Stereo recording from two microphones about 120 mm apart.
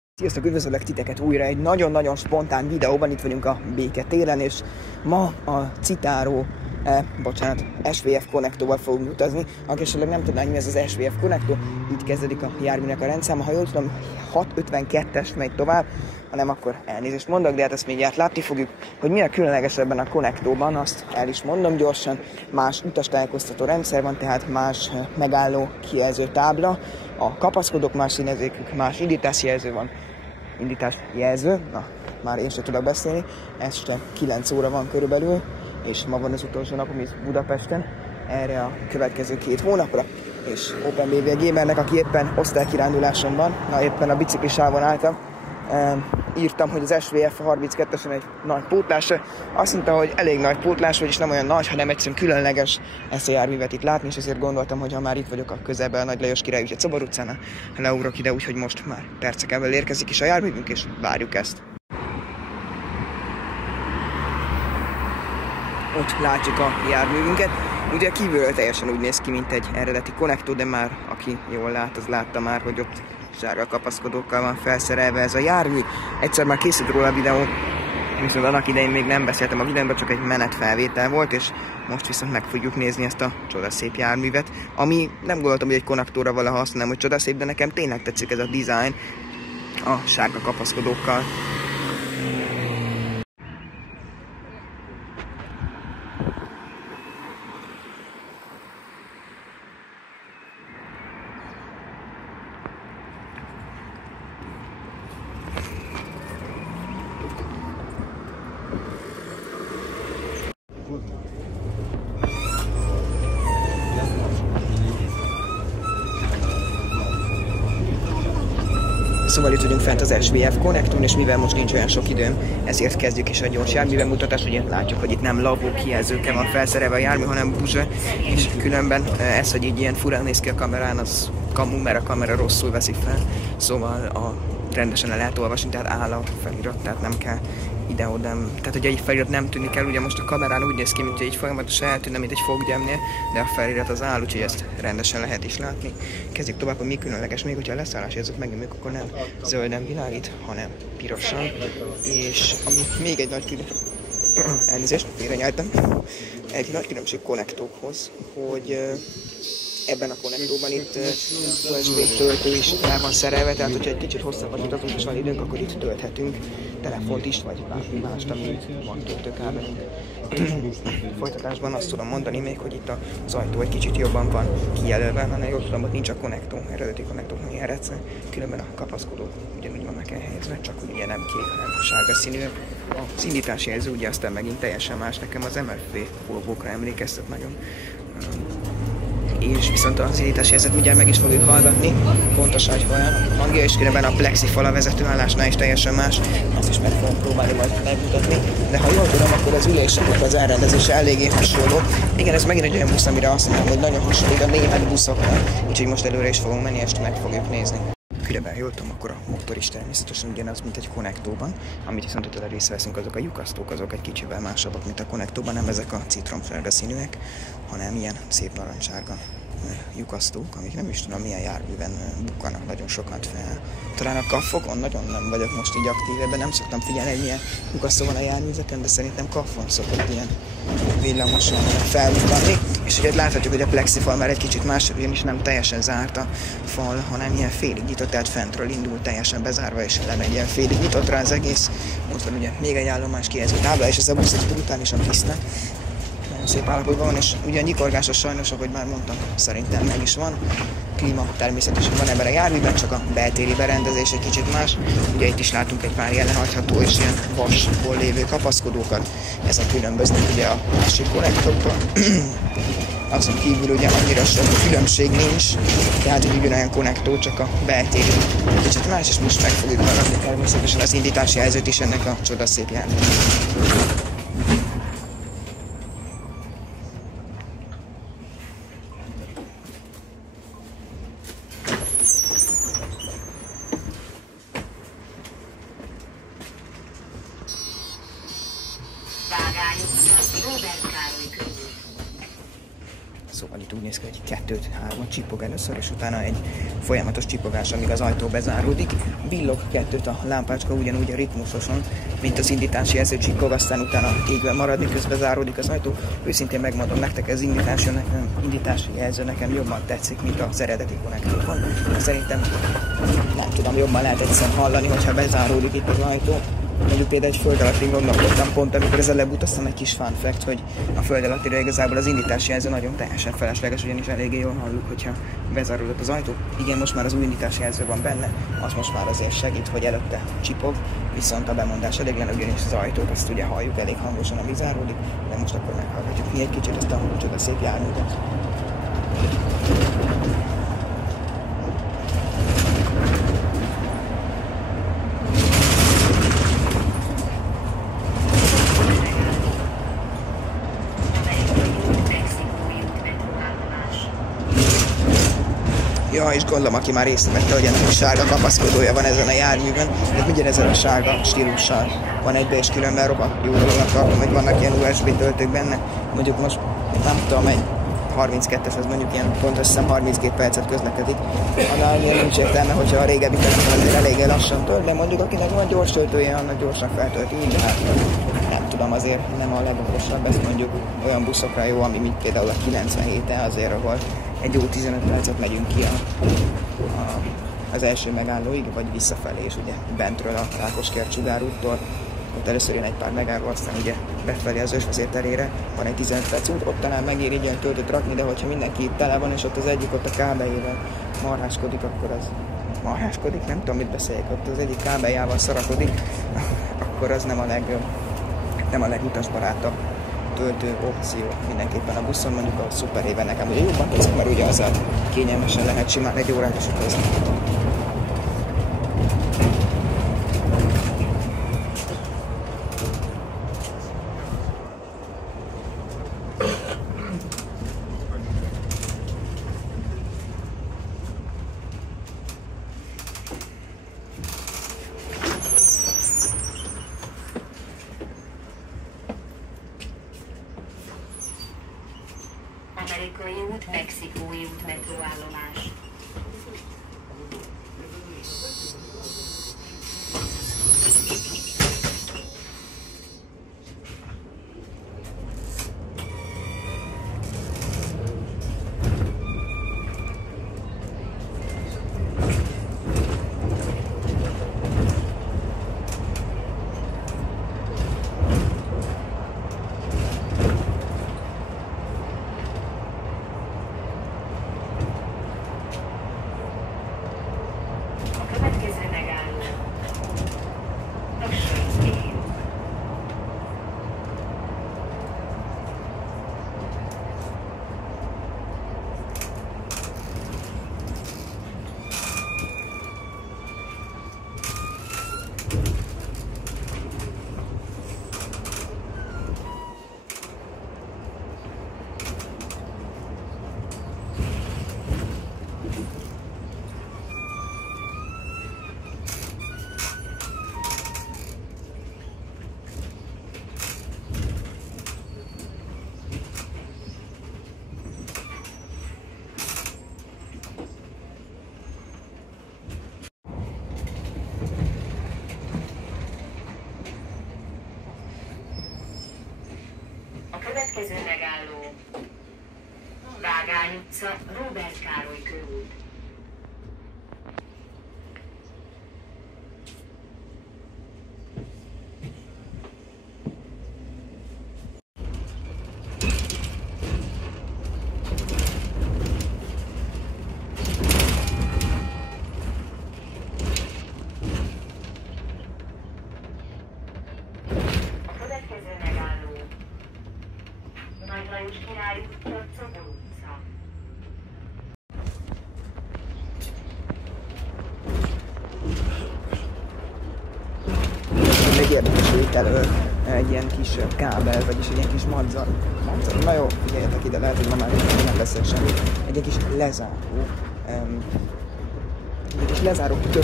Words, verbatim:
Sziasztok, üdvözöllek titeket újra egy nagyon-nagyon spontán videóban. Itt vagyunk a Béketéren, és ma a Citaro, eh, bocsánat, es vé ef konnektorval fogunk utazni. Aki esetleg nem tudná, mi ez az es vé ef konnektor, így kezdődik a járműnek a rendszáma. Ha jól tudom, hat ötvenkettes megy tovább, ha nem, akkor elnézést mondok, de hát ezt még át látni fogjuk. Hogy mi a különleges ebben a konnektorban, azt el is mondom gyorsan. Más utastájékoztató rendszer van, tehát más megálló kijelző tábla. A kapaszkodók más színezékük, más indításjelző van. Indításjelző, na, már én sem tudok beszélni. Este kilenc óra van körülbelül, és ma van az utolsó napom itt Budapesten, erre a következő két hónapra. És OpenBW Gamernek, aki éppen osztálykiránduláson van, na éppen a biciklisávon álltam, e, írtam, hogy az es vé ef harminckettesen egy nagy pótlás. Azt mondta, hogy elég nagy pótlás, vagyis nem olyan nagy, hanem egyszerűen különleges ezt a járművet itt látni, és ezért gondoltam, hogy ha már itt vagyok a közelben a Nagy Lajos Király ügy Szobor utcán, leugrok ide, úgyhogy most már perceken belül érkezik is a járművünk, és várjuk ezt. Ott látjuk a járművünket. Ugye kívülről teljesen úgy néz ki, mint egy eredeti konnektor, de már aki jól lát, az látta már, hogy ott sárga kapaszkodókkal van felszerelve ez a jármű. Egyszer már készült róla a videó, viszont annak idején még nem beszéltem a videóban, csak egy menetfelvétel volt, és most viszont meg fogjuk nézni ezt a csodaszép járművet, ami nem gondoltam, hogy egy konnektorra valaha használom, hogy csodaszép, de nekem tényleg tetszik ez a design a sárga kapaszkodókkal. Szóval itt vagyunk fent az es vé ef konnektoron, és mivel most nincs olyan sok időm, ezért kezdjük is a gyors járműbemutatást. Ugye látjuk, hogy itt nem lavó kijelzőkkel van felszerelve a jármű, hanem buzsa, és különben ez, hogy így ilyen furán néz ki a kamerán, az kamu, mert a kamera rosszul veszi fel. Szóval a, rendesen le lehet olvasni, tehát áll a felirat, tehát nem kell ide-oda. Tehát ugye egy felirat nem tűnik el, ugye most a kamerán úgy néz ki, mint hogy egy folyamatosan eltűnne, mint egy foggyemnél, de a felirat az áll, úgyhogy ezt rendesen lehet is látni. Kezdjük tovább, hogy mi különleges, még hogyha a leszállásjelzőt megnyomjuk, akkor nem zölden világít, hanem pirosan. És ami még egy nagy különbség, elnézést, félrenyeltem, egy nagy különbség konnektorhoz, hogy ebben a konnektorban itt u es bé töltő is el van szerelve, tehát hogyha egy kicsit hosszabbat utazunk és van időnk, akkor itt tölthetünk telefont is, vagy bármi mást, ami van töltőkábelünk. Folytatásban azt tudom mondani még, hogy itt az ajtó egy kicsit jobban van kijelölve, hanem jól tudom, hogy nincs a konnektor, eredeti konnektor, ami erredsze, különben a kapaszkodók ugyanúgy vannak elhelyezve, csak ugye nem kék, hanem sárga színű. Az indításjelző ugye aztán megint teljesen más, nekem az em ef vé Volvo-kra emlékeztet nagyon. És viszont az indításjelzőt mindjárt meg is fogjuk hallgatni, pontosan, hogy olyan a hangja, és különben a plexifal a vezetőállásnál is teljesen más, azt is meg fogom próbálni majd megmutatni, de ha jól tudom, akkor az üléseknek az elrendezése eléggé hasonló. Igen, ez megint egy olyan busz, amire azt mondom, hogy nagyon hasonlít a német buszoknak, úgyhogy most előre is fogunk menni, és meg fogjuk nézni. Különben jól tudom, akkor a motor is természetesen ugyanaz, mint egy konnektorban, amit viszont ott részveszünk, azok a lyukasztók, azok egy kicsivel másabbak, mint a konnektorban, nem ezek a citromsárga színűek, hanem ilyen szép narancssárga lyukasztók, amik nem is tudom milyen járműben bukkanak nagyon sokat fel. Talán a kaffokon nagyon nem vagyok most így aktív, ebben nem szoktam figyelni, hogy milyen lyukasztó van a járműveken, de szerintem kaffon szokott ilyen villamosan felbukkanni. És ugye láthatjuk, hogy a plexifal már egy kicsit más, ugyanis nem teljesen zárt a fal, hanem ilyen félig nyitott, tehát fentről indul teljesen bezárva, és lemegy ilyen félig nyitott rá az egész. Ott van ugye még egy állomás kijelző tábla, és ez a busz egy brutálisan tiszta. Nagyon szép állapotban van, és ugye nyikorgásos sajnos, ahogy már mondtam, szerintem meg is van. Klíma természetesen van ebben a járműben, csak a beltéri berendezés egy kicsit más. Ugye itt is látunk egy pár jelenhagyható és ilyen vasból lévő kapaszkodókat. Ezek különböznek ugye a másik konnektortól. Azon kívül ugye annyira sok különbség nincs, tehát hogy ugyanolyan konnektor, csak a beltéri kicsit más, és most meg fogjuk hallgatni természetesen az indítási jelzőt is ennek a csodaszép járműnek. Róbert Károly körül. Szóval itt úgy néz ki, hogy kettőt, hármat csipog először, és utána egy folyamatos csipogás, amíg az ajtó bezáródik. Villog kettőt a lámpácska ugyanúgy a ritmusoson, mint az indítási jelző csipog, aztán utána égve marad, miközben záródik az ajtó. Őszintén megmondom nektek, ez indítási, nekem, indítási jelző nekem jobban tetszik, mint az eredeti konnektorban. Szerintem nem tudom, jobban lehet egyszer hallani, hogyha bezáródik itt az ajtó. Mondjuk például egy föld alatti gondolkodtam pont, amikor ezzel lebutaztam, egy kis fun fact, hogy a föld alattira igazából az indítási jelző nagyon teljesen felesleges, ugyanis eléggé jól halljuk, hogyha bezáródott az ajtó. Igen, most már az új indítási jelző van benne, az most már azért segít, hogy előtte csipog, viszont a bemondás elég lenne, ugyanis az ajtót azt ugye halljuk elég hangosan, ami záródik, de most akkor meghallgatjuk mi egy kicsit ezt a csoda szép járművet. Ja, és gondolom, aki már észrevette, hogy ennek sárga kapaszkodója van ezen a járműben, de mindjárt ezen a sárga stílussal van egybe, és különben rohadt jó dolognak tartom, hogy vannak ilyen u es bé töltők benne. Mondjuk most, nem tudom, egy harminckettes, az mondjuk ilyen pontos szem harminckét percet közlekedik. Annál nincs értelme, hogyha a régebbi telefon azért eléggé lassan tölt, de mondjuk akinek van gyors töltője, annak gyorsan feltölti úgy, de hát nem tudom, azért nem a legfontosabb, ezt mondjuk olyan buszokra jó, ami mint például a kilencvenhéten azért, ahol egy jó tizenöt percet megyünk ki a, a, az első megállóig, vagy visszafelé, és ugye bentről a Rákoskert sugárúttól. Ott először jön egy pár megálló, aztán ugye befelé az Ősvezér terére van egy tizenöt perc út, ott talán megér egy ilyen töltőt rakni, de hogyha mindenki itt tele van, és ott az egyik ott a kábeljével marháskodik, akkor az marháskodik, nem tudom mit beszéljek, ott az egyik kábeljával szarakodik, akkor az nem a leg, nem a legutasbarátabb töltő opció mindenképpen a buszon, mondjuk a szuperéven nekem ugye jobban tetszik, mert ugye azzal kényelmesen lehet simán egy órát is utazni. Amerikai út, Mexikói út metróállomás. Következő megálló Vágány utca, Róbert Károly körút. Lajos Király utca, Czobor utca. Még érdekes, hogy itt elő egy ilyen kis kábel, vagyis egy ilyen kis madzag. madzag. Na jó, figyeljetek ide, lehet, hogy ma már nem lesz semmi. Egy ilyen kis lezáró. Um, egy kis lezáró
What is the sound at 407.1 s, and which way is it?
Speech, 25° left (ahead or behind).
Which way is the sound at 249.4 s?
40° left (ahead or behind).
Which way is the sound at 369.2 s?
35° left (ahead or behind).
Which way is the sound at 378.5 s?
55° left (ahead or behind).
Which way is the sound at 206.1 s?
15° left (ahead or behind).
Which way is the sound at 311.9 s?
30° left (ahead or behind).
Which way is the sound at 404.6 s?
30° left (ahead or behind).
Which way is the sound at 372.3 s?
35° left (ahead or behind).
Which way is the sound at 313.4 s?
45° left (ahead or behind).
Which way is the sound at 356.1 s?
25° left (ahead or behind).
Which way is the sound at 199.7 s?
60° left (ahead or behind).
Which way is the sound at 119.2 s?
35° left (ahead or behind).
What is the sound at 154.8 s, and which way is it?
Speech, 25° left (ahead or behind).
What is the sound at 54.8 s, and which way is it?
A man's voice, 50° left (ahead or behind).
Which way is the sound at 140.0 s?
10° left (ahead or behind).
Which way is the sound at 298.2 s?
10° left (ahead or behind).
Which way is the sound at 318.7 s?
30° left (ahead or behind).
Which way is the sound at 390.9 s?
35° left (ahead or behind).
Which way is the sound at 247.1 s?
25° left (ahead or behind).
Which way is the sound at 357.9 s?
35° left (ahead or behind).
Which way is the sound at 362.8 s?
30° left (ahead or behind).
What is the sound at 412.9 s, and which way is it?
Speech, 30° left (ahead or behind).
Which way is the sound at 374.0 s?
30° left (ahead or behind).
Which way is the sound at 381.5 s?
40° left (ahead or behind).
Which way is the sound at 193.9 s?
10° left (ahead or behind).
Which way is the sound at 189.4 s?
20° left (ahead or behind).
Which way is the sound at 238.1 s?
5° left (ahead or behind).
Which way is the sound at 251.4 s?
45° left (ahead or behind).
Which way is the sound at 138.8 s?
15° left (ahead or behind).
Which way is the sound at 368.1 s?
20° left (ahead or behind).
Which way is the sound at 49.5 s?
25° left (ahead or behind).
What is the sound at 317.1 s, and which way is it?
Speech, 60° left (ahead or behind).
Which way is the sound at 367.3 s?
35° left (ahead or behind).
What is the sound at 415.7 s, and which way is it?
Speech, 25° left (ahead or behind).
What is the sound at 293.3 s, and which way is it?
Speech, 35° left (ahead or behind).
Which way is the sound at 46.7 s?
10° left (ahead or behind).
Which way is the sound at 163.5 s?
25° left (ahead or behind).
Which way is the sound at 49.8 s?
5° left (ahead or behind).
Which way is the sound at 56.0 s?
35° left (ahead or behind).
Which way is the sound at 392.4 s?
40° left (ahead or behind).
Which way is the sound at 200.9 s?
40° left (ahead or behind).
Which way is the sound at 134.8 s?
10° left (ahead or behind).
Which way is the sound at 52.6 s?
60° left (ahead or behind).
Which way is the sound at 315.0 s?
35° left (ahead or behind).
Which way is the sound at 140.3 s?
5° left (ahead or behind).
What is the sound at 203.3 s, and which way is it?
Speech, 55° left (ahead or behind).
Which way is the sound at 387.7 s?
40° left (ahead or behind).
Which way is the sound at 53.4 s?
40° left (ahead or behind).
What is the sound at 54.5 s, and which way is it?
A man's voice, 70° left (ahead or behind).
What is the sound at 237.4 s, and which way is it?
Speech, 20° left (ahead or behind).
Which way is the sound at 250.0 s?
30° left (ahead or behind).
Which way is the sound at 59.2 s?
25° left (ahead or behind).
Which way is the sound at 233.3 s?
20° left (ahead or behind).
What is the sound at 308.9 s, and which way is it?
Speech, 35° left (ahead or behind).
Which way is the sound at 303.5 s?
45° left (ahead or behind).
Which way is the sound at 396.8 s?
45° left (ahead or behind).